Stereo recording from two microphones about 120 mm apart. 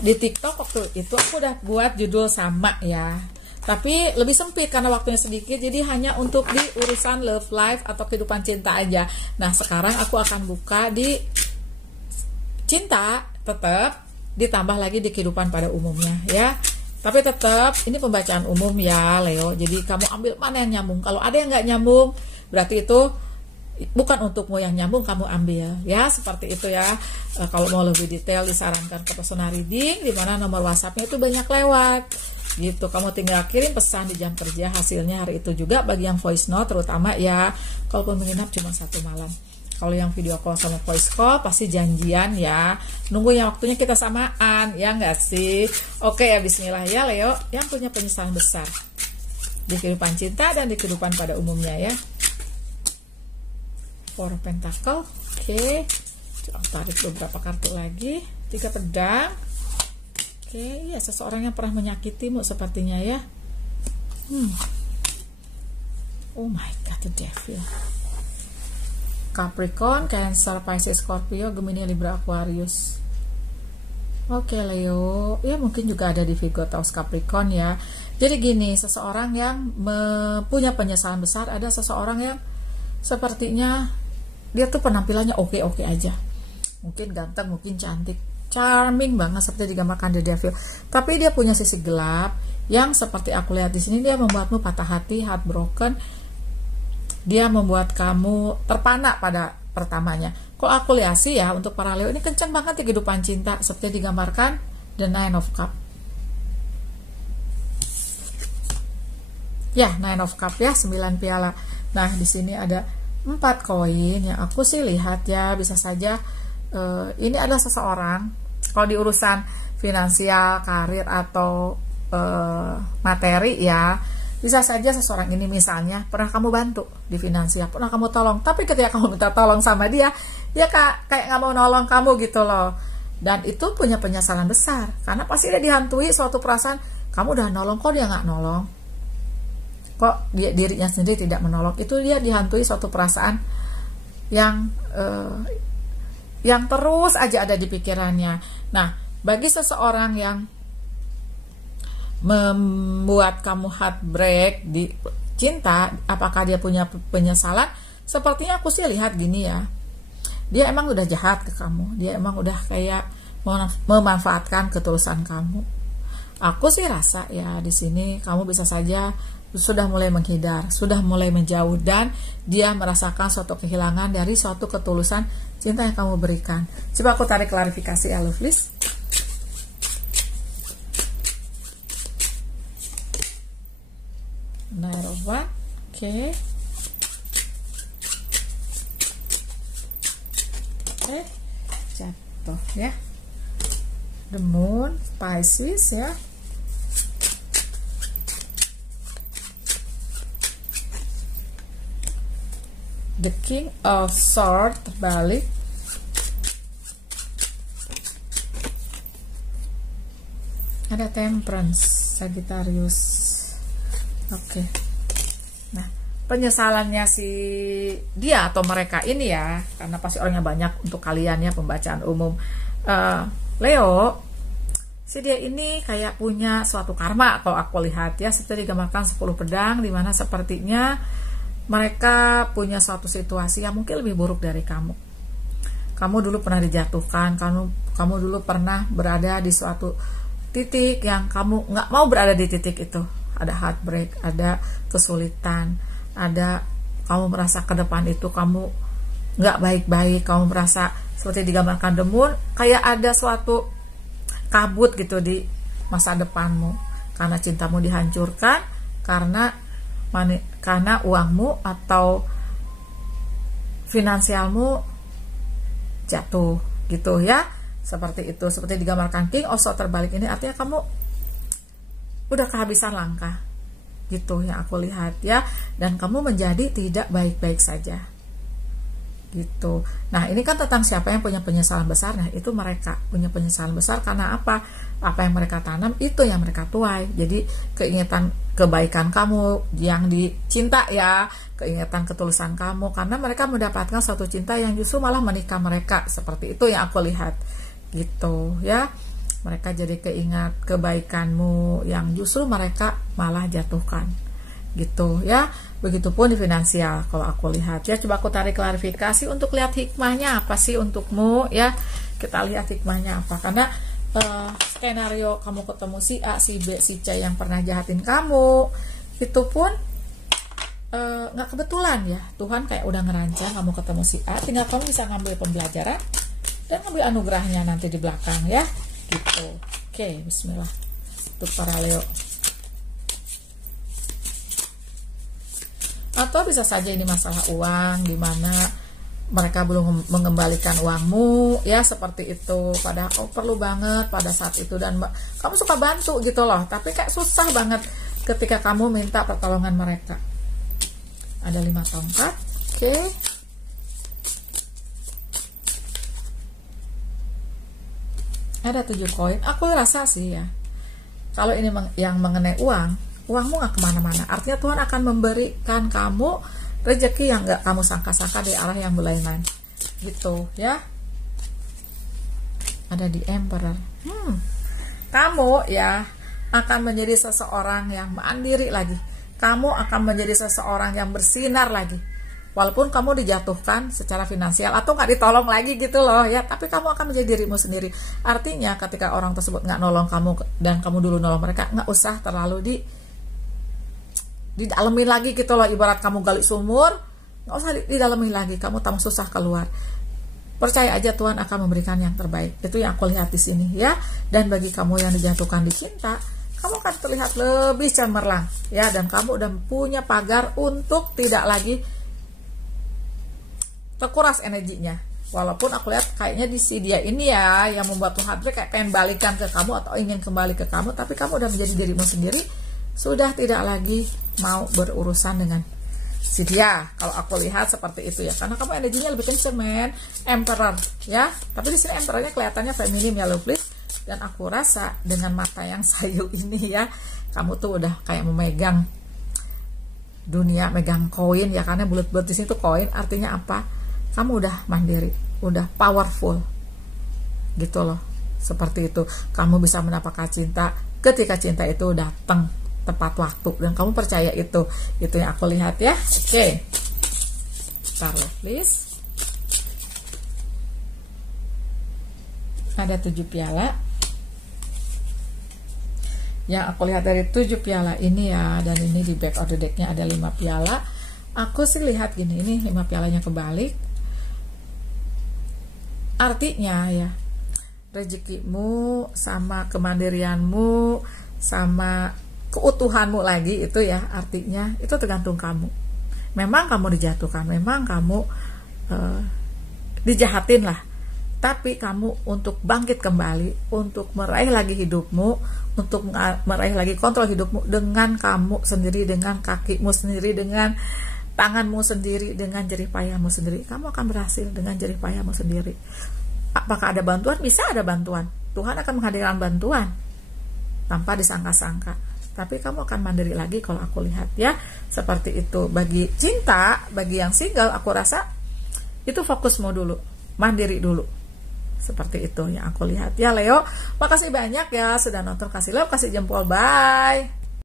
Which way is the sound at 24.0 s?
50° left (ahead or behind).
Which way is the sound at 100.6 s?
45° left (ahead or behind).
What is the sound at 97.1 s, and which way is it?
A woman's voice, 50° left (ahead or behind).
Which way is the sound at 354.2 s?
45° left (ahead or behind).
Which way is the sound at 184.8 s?
40° left (ahead or behind).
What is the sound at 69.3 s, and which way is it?
A woman's voice, 35° left (ahead or behind).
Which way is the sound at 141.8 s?
40° left (ahead or behind).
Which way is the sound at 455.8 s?
40° left (ahead or behind).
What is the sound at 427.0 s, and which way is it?
Speech, 40° left (ahead or behind).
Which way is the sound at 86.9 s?
30° left (ahead or behind).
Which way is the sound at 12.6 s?
45° left (ahead or behind).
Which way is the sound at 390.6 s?
50° left (ahead or behind).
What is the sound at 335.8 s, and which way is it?
Speech, 45° left (ahead or behind).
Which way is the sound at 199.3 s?
30° left (ahead or behind).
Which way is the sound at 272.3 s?
20° left (ahead or behind).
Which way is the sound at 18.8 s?
60° left (ahead or behind).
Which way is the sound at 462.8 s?
45° left (ahead or behind).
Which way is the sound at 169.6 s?
30° left (ahead or behind).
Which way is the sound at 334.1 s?
60° left (ahead or behind).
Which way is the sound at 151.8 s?
45° left (ahead or behind).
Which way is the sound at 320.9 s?
40° left (ahead or behind).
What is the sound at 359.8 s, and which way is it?
A woman's voice, 45° left (ahead or behind).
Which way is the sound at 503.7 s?
20° left (ahead or behind).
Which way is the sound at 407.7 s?
25° left (ahead or behind).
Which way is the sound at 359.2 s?
45° left (ahead or behind).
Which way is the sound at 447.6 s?
25° left (ahead or behind).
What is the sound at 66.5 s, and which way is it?
A woman's voice, 60° left (ahead or behind).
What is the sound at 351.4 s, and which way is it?
Speech, 40° left (ahead or behind).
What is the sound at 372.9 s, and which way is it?
Speech, 35° left (ahead or behind).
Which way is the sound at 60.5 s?
60° left (ahead or behind).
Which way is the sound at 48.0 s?
70° left (ahead or behind).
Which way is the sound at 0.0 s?
60° left (ahead or behind).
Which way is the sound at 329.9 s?
50° left (ahead or behind).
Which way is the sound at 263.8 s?
15° left (ahead or behind).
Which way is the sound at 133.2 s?
40° left (ahead or behind).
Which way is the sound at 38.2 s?
70° left (ahead or behind).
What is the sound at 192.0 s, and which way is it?
Speech, 90° left.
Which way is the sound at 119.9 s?
25° left (ahead or behind).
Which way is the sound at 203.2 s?
45° left (ahead or behind).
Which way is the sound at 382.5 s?
30° left (ahead or behind).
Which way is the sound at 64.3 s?
45° left (ahead or behind).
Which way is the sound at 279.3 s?
25° left (ahead or behind).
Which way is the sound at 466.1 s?
30° left (ahead or behind).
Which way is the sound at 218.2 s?
Centre (ahead or behind).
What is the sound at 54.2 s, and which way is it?
A woman's voice, 70° left (ahead or behind).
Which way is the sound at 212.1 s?
30° left (ahead or behind).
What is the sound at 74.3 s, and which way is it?
A woman's voice, 40° left (ahead or behind).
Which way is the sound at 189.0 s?
45° left (ahead or behind).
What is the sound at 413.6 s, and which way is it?
Speech, 40° left (ahead or behind).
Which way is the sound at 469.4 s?
45° left (ahead or behind).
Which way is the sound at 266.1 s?
20° left (ahead or behind).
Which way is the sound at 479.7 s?
20° left (ahead or behind).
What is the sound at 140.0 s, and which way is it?
Speech, 30° left (ahead or behind).